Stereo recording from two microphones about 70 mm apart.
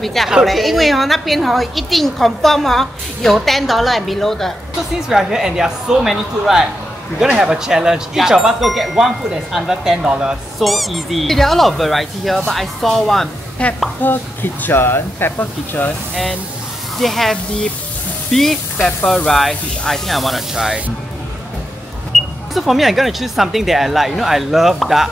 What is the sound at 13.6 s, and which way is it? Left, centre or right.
Chopping, centre.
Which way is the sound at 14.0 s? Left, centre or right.
Left.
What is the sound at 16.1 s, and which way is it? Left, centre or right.
Speech, centre.